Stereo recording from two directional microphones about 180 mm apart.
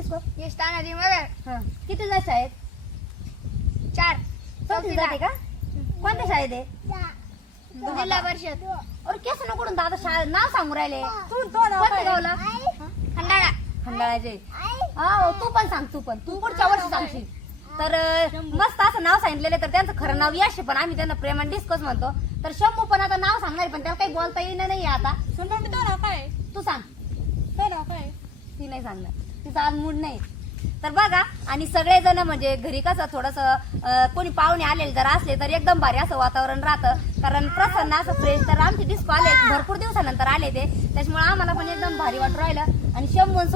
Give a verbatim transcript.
ये नदी मध्ये किती जात आहेत? चार. चौथी जाते का? कोणत्या शाळेत आहे? जिल्हा परिषद. और केस नको दादा शाळेत नाव सांगू राहिले. तू तो नाव काय गावला? खंडाळा. खंडाळाचे. हा तू पण सांग. तू पण तू पुढच्या वर्षी सांगशील. तर मस्त असं नाव सांगितलेलं. तर त्यांचं खरं नाव यश, पण आम्ही त्यांना प्रेमान डिस्कस म्हणतो. तर शंभू पण आता नाव सांगणार, पण त्याला काही बोलता येईना नाही आता. शंभू तो नाव काय? तू सांग. तो नाव काय? ती नाही सांगणार, तिचा आज मूड नाही. तर बघा, आणि सगळेजण म्हणजे घरी कसं थोडस कोणी पाहुणे आलेले जर असले तर एकदम भारी असं वातावरण राहतं. कारण प्रसन्न असं फ्रेश. तर आमचे डिस्को आले भरपूर दिवसानंतर आले ते, त्याच्यामुळे आम्हाला पण एकदम भारी वाटू राहिलं. आणि शंभू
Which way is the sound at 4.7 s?
5° right (ahead or behind).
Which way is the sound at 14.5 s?
15° right (ahead or behind).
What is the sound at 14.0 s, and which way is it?
A woman's voice, 5° left (ahead or behind).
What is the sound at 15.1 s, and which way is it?
A woman's voice, 10° right (ahead or behind).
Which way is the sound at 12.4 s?
15° right (ahead or behind).